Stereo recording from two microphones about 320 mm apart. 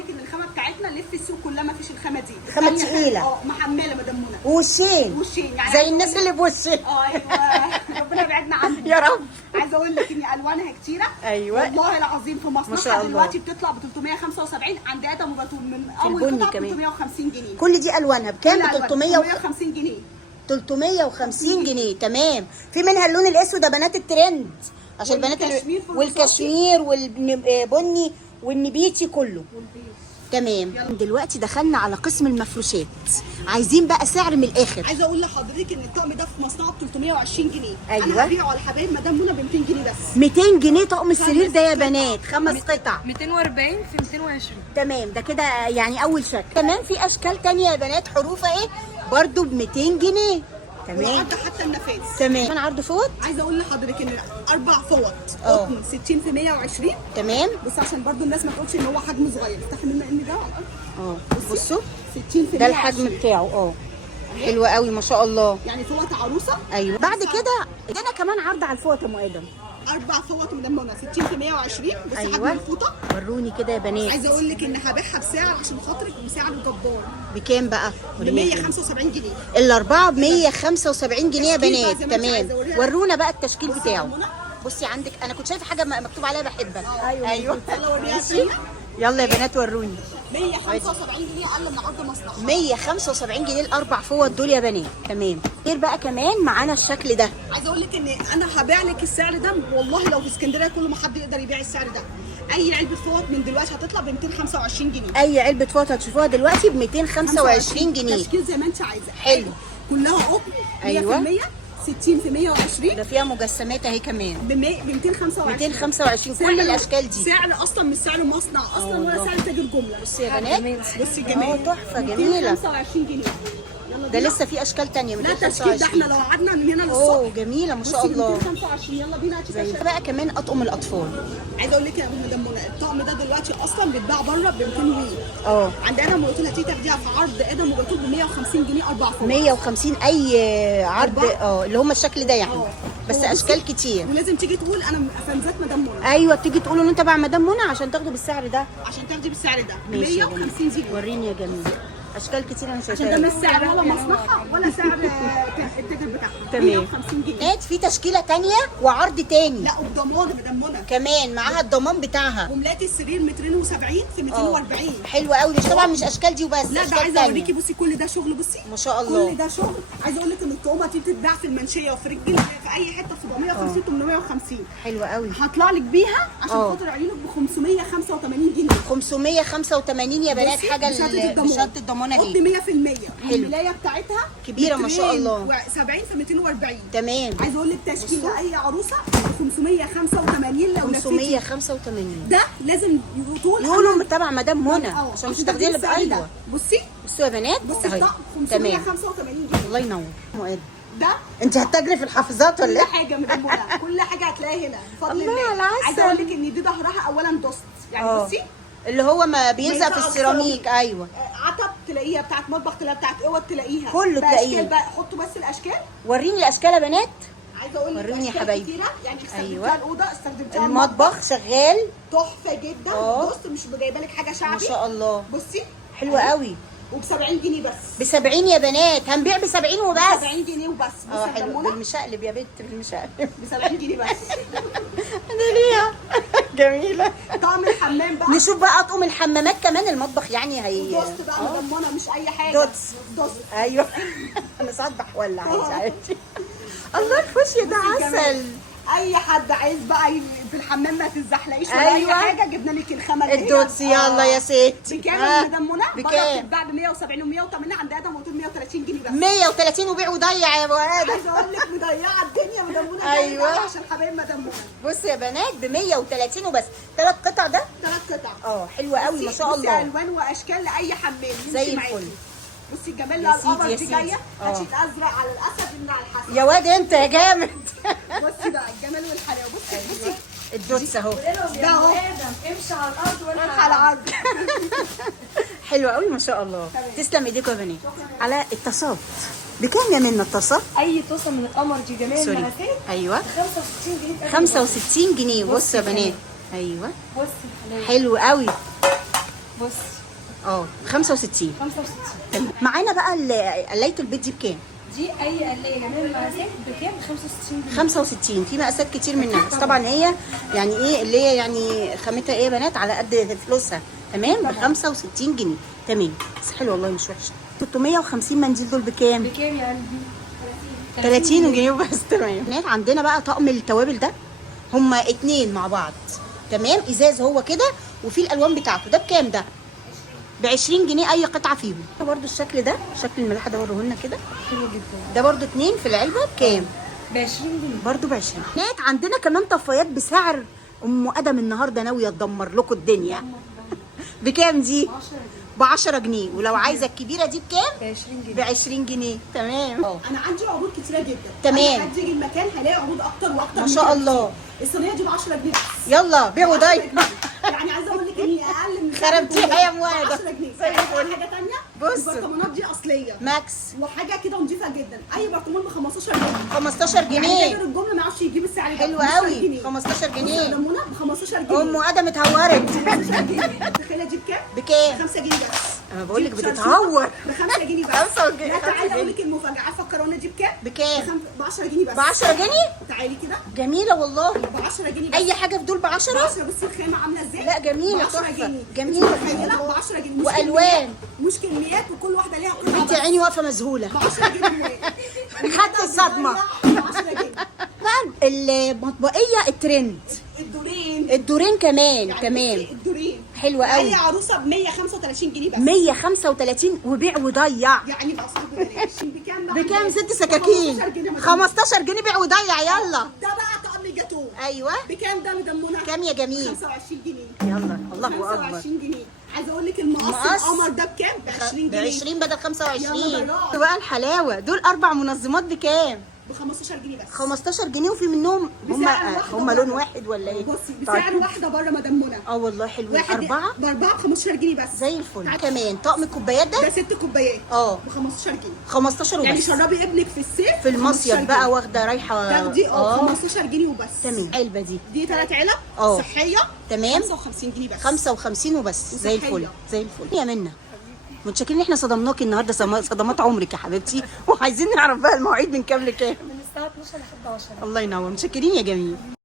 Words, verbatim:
لكن الخامه بتاعتنا نلف السوق كلها ما فيش الخامه دي. الخامه تقيله اه محمله مدام منى. وشين وشين يعني زي الناس اللي بوشين. اه ايوه ربنا يبعدنا عنهم يا رب. عايزه اقول لك ان الوانها كتيره. ايوه والله العظيم في مصنعها دلوقتي بتطلع ب ثلاثمية وخمسة وسبعين عند ادم وبتول من اول قطعه ب ثلاثمية وخمسين جنيه. كل دي الوانها بكام؟ ب ثلاثمية وخمسين جنيه. ثلاثمية وخمسين جنيه تمام. في منها اللون الاسود ده بنات الترند عشان البنات اللي... والكشمير والبني والنبيتي كله تمام. دلوقتي دخلنا على قسم المفروشات. عايزين بقى سعر من الاخر. عايزه اقول لحضرتك ان الطقم ده في مصنعه ب ثلاثمية وعشرين جنيه. ايوه انا هبيعه على حبايب مدام منى ب مئتين جنيه بس. مئتين جنيه طقم السرير ده يا بنات، خمس قطع مئتين وأربعين في مئتين وعشرين تمام. ده كده يعني اول شكل. كمان في اشكال ثانيه يا بنات حروفها ايه برده ب مئتين جنيه تمام. وعرض حتى النفاذ تمام. كمان عرض فوط. عايزه اقول لحضرتك ان اربع فوط قطن ستين في مية وعشرين تمام. بس عشان برضو الناس ما تقولش ان هو حجم صغير، افتحي منه ان ده اه بصوا ستين في مية وعشرين ده الحجم بتاعه اه حلو قوي ما شاء الله. يعني فوط عروسه. ايوه بعد كده ادانا كمان عرض على الفوط يا ام ادم. اربع فوط مدام منى ستين في مية وعشرين بس أيوة. حجم الفوطه وروني كده يا بنات. عايزه اقول لك ان هبيعها بسعر عشان خاطرك بسعر جبار. بكام بقى؟ ب مية وخمسة وسبعين جنيه. الاربعه ب مية وخمسة وسبعين جنيه يا بنات تمام. ورونا بقى التشكيل بتاعه. بصي عندك انا كنت شايفه حاجه مكتوب عليها بحبك. ايوه ايوه يلا يا بنات وروني. مية وخمسة وسبعين جنيه اقل من عرض مصنع. مية وخمسة وسبعين جنيه الاربع فوط دول يا بنات تمام. غير بقى كمان معانا الشكل ده. عايزه اقول لك ان انا هبيع لك السعر ده والله لو في اسكندريه كل ما حد يقدر يبيع السعر ده. اي علبه فوط من دلوقتي هتطلع ب مئتين وخمسة وعشرين جنيه. اي علبه فوط هتشوفوها دلوقتي ب مئتين وخمسة وعشرين جنيه. تشكيل زي ما انت عايزه. حلو كلها قطن مية في المية ستين في مية وعشرين. ده فيها مجسمات اهي كمان ب مئتين وخمسة وعشرين. مئتين وخمسة وعشرين كل الاشكال دي. سعر اصلا مش سعر مصنع اصلا ولا سعر تاجر جمله. بصي يا بنات بصي جميل اه تحفه جميله. مئتين وخمسة وعشرين جنيه. ده لسه في اشكال ثانيه مئتين وخمسة وعشرين. لا تشكيل ده احنا لو قعدنا من هنا للصبح. اوه جميله ما شاء الله. مئتين وخمسة وعشرين يلا بينا هاتي بقى كمان اطقم الاطفال. عايزه اقول لك يا مدام منى الطقم ده دلوقتي اصلا بيتباع بره ب مئتين وي. اه عند ادم وبتول هتيجي تاخديها في عرض ادم وبتول ب مية وخمسين جنيه اربع فوط. مية وخمسين اي عرض اه اللي هم الشكل ده يعني. أوه. بس اشكال كتير ولازم تيجي تقول انا فانزات مدام منى. ايوه بتيجي تقولوا ان انت تبع مدام منى عشان تاخدوا بالسعر ده. عشان تاخدي بالسعر ده مية وخمسين جنيه. وريني يا جميل اشكال كتير انا شايفاها عشان ده مش سعر ولا مصنعها ولا سعر التاجر بتاعها. تمام مية وخمسين جنيه. في تشكيله ثانيه وعرض ثاني. لا وبضمان يا مدام منى كمان معاها الضمان بتاعها. وملايه السرير مترين وسبعين في مئتين وأربعين. حلوه قوي مش طبعا مش اشكال دي وبس. لا ده عايزه اوريكي بصي كل ده شغل بصي ما شاء الله. كل ده شغل. عايزه اقول لك ان الطقومه دي بتتباع في المنشيه وفي رجل في اي حته ب سبعمية وخمسين ثمانمية وخمسين. حلوه قوي. هطلع لك بيها عشان خاطر عيونك ب خمسمية وخمسة وثمانين جنيه. خمسمية وخمسة وثمانين يا بنات حاجه بشهاده الضمان اهي. مية في المية. الملايه بتاعتها كبيره ما شاء الله سبعين في مئتين وأربعين تمام. عايزه اقول لك تشكيل اي عروسه خمسمية وخمسة وثمانين لو خمسمية وخمسة وثمانين. ده لازم يقولوا يقولوا تبع مدام منى عشان مش تاخديها اللي بايوه. بصي بصوا يا بنات بصي الطقم خمسمية وخمسة وثمانين جنيه. الله ينور. مؤيد ده انت هتجري في الحافظات ولا ايه؟ كل حاجه مدام منى كل حاجه هتلاقيها هنا بفضل الله. عايزه اقول لك ان دي ظهرها اولا دوست يعني أوه. بصي اللي هو ما بيلزق في السيراميك. ايوه عتب تلاقيها بتاعت مطبخ تلاقيها بتاعت اوض تلاقيها كله تلاقيه بقى. حطوا بس الاشكال. وريني الاشكال يا بنات. عايزه اقول لك وريني يا حبايبي يعني استخدمتها أيوة. الاوضه استخدمتها المطبخ شغال تحفه جدا. بص مش جايبه لك حاجه شعبي ما شاء الله. بصي حلوه قوي وب سبعين جنيه بس. ب سبعين يا بنات هنبيع ب سبعين وبس. ب سبعين جنيه وبس. اه حلو بالمشقلب يا بنت بالمشقلب ب سبعين جنيه بس. انا ليها جميله. طقم الحمام بقى نشوف بقى اطقم الحمامات كمان المطبخ يعني هي دوست بقى مدام منى مش اي حاجه. دوست دوست ايوه انا ساعات بحولع عادي عادي. الله الفوش ده عسل. اي حد عايز بقى في الحمام ما تتزحلقيش ولا اي حاجه، جبنا لك الخمل الدوتسي. يلا يا ستي بكام يا مدام منى؟ بكام؟ بتتباع ب مية وسبعين و مية وتمانين عند ادم وتقول مية وتلاتين جنيه بس. مية وتلاتين وبيع وضيع يا ابو ادم. عايزه اقول لك مضيعه الدنيا مدام منى. ايوه عشان حبايب مدام منى. بصوا يا بنات ب مية وتلاتين وبس. ثلاث قطع ده؟ ثلاث قطع. اه حلوه قوي ما شاء الله. بصي الوان واشكال لاي حمام زي الفل. بصي الجمال القمر دي جايه هاتي الازرق على الاسد من على الحسن. يا واد انت يا جامد. بصي بقى الجمال والحلاوه. بصي بصي الدوتس اهو ده اهو. امشي على الارض والحق على الارض. حلوه قوي ما شاء الله. تسلم ايديكم يا بنات. على الطاسات بكام يا منى الطاسه؟ اي طاسه من القمر دي جمال المقاسات. ايوه خمسة وستين جنيه. خمسة وستين جنيه. بصوا يا بنات. ايوه بصي حلو قوي. بصي اه خمسة وستين. خمسة وستين. تمام. معانا بقى قلايه البيت دي بكام؟ دي اي قلايه جميع المقاسات بكام؟ خمسة وستين جنيه. خمسة وستين. في مقاسات كتير منها بس طبعا هي يعني ايه اللي هي يعني خامتها ايه يا بنات على قد فلوسها. تمام ب خمسة وستين جنيه. تمام بس حلو والله مش وحشه. ستمية وخمسين منديل دول بكام؟ بكام يا قلبي؟ تلاتين جنيه بس. تمام. بنات عندنا بقى طقم التوابل ده هما اتنين مع بعض. تمام ازاز هو كده وفي الالوان بتاعته. ده بكام ده؟ ب عشرين جنيه اي قطعه فيهم. برده الشكل ده شكل الملاحه ده وريه لنا كده حلو جدا. ده برده اتنين في العلبه بكام؟ ب عشرين جنيه برده ب عشرين. هناك عندنا كمان طفايات بسعر ام ادم النهارده ناويه تدمر لكم الدنيا. بكام دي؟ ب عشرة جنيه. ولو عايزه الكبيره دي بكام؟ ب عشرين جنيه. ب عشرين جنيه. تمام. أوه. انا عندي عروض كتيره جدا. تمام. حد يجي المكان هلاقي عروض اكتر واكتر ما شاء الله. الصينيه دي ب عشرة جنيه بس. يلا بيعوا داي. يعني عايزه اقول لك ان اقل من خربتيها يا مواد عشرة جنيه. حاجه ثانيه بص البرطمانات دي اصليه ماكس وحاجه كده نظيفه جدا. اي برطمان ب خمستاشر جنيه. خمستاشر جنيه. يعني الجمله ما يعرفش يجيب السعر ده. حلو قوي. خمستاشر جنيه. الليمونه ب خمستاشر جنيه. ام ادم اتهورت. خمستاشر جنيه. تخيلي دي بكام؟ بكام؟ خمسة جنيه بس. انا بقول لك بتتهور. ب خمسة جنيه بس. خمسة جنيه. تعالي اقول لك المفاجاه. عارفه الكرونه دي بكام؟ بكام؟ ب عشرة جنيه بس. ب عشرة جنيه؟ تعالي كده. جميله والله. ب عشرة جنيه بس. اي حاجه في دول ب عشرة؟ ب عشرة. بصي الخامه عامله ازاي؟ لا جميله تحفه. جميله متخيله ب عشرة جنيه والوان مش كميات وكل واحده ليها قطعه. انت عيني واقفه مذهوله. ب عشرة جنيه. خدت الصدمه. ب عشرة جنيه. المطبقيه الترند الدورين الدورين كمان. يعني تمام الدورين حلوه قوي. اي عروسه ب مية وخمسة وتلاتين جنيه بس. مية وخمسة وتلاتين وبيع وضيع. يعني بقصد ببلاش. بكام بقى؟ بكام ست سكاكين؟ خمستاشر جنيه بيع وضيع. يلا ده بقى طقم جاتوه. ايوه بكام ده مدام منى؟ كام يا جميل؟ خمسة وعشرين جنيه. يلا الله اكبر. خمسة وعشرين جنيه. عايزه اقول لك المقص القمر ده بكام؟ ب عشرين جنيه. ب عشرين بدل خمسة وعشرين. بقى الحلاوه دول اربع منظمات بكام؟ ب خمستاشر جنيه بس. خمستاشر جنيه وفي منهم هم هم لون واحد ولا ايه؟ بصي بسعر واحده بره مدام منى. اه والله حلوين. اربعه باربعه ب خمستاشر جنيه بس. زي الفل. كمان طقم الكوبايات ده ده ست كوبايات اه ب خمستاشر جنيه. خمستاشر وبس. يعني شربي ابنك في الصيف في المصيف بقى واخده رايحه تاخدي اه خمستاشر جنيه وبس. تمام. العلبه دي دي ثلاث علب صحيه. تمام. خمسة وخمسين جنيه بس. خمسة وخمسين وبس. زي الفل زي الفل يا منى. متشكرين ان احنا صدمناكي النهارده صدمات عمرك يا حبيبتي. وعايزين نعرف بقى المواعيد من كام لكام؟ من الساعه اتناشر لحد عشرة. الله ينور. متشكرين يا جميل.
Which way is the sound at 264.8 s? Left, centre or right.
Centre.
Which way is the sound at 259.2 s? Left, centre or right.
Centre.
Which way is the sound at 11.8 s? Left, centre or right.
Left.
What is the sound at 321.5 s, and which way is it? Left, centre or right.
A woman's voice, centre.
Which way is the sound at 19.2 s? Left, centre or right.
Left.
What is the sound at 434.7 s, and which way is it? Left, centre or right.
A woman's voice, centre.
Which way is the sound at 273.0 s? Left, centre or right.
Left.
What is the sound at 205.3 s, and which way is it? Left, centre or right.
A woman's voice, centre.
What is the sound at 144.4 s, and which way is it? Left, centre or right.
A woman's voice, right.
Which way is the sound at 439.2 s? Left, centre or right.
Right.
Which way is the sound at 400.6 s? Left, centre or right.
Centre.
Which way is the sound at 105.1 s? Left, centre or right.
Centre.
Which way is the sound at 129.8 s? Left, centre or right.
Centre.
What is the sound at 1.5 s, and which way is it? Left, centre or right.
A woman's voice, left.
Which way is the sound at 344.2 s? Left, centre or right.
Centre.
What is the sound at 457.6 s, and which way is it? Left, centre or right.
Speech, centre.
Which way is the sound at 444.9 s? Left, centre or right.
Right.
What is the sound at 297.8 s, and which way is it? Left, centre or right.
Speech, centre.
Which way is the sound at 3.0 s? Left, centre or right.
Centre.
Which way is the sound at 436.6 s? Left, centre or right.
Right.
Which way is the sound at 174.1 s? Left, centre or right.
Right.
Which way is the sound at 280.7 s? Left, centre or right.
Centre.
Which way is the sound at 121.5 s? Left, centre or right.
Centre.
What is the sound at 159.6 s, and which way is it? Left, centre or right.
A woman's voice, right.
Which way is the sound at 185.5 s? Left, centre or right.
Right.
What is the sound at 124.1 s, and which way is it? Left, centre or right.
A woman's voice, centre.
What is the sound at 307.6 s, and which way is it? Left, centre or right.
Speech, centre.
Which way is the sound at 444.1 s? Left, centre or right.
Centre.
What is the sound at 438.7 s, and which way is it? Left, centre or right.
Speech, centre.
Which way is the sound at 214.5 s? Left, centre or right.
Left.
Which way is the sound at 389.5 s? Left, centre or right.
Centre.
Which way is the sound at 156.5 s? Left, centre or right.
Centre.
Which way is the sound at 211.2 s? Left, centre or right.
Left.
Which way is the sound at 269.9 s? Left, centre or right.
Left.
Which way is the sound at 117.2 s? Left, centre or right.
Right.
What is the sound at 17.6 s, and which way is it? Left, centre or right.
Speech, centre.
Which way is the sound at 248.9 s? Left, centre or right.
Left.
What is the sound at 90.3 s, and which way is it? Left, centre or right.
Speech, centre.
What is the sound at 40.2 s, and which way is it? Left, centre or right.
Speech, centre.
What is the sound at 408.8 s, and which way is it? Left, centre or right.
Speech, centre.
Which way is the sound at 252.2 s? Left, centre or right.
Left.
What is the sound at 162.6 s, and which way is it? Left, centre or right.
Speech, centre.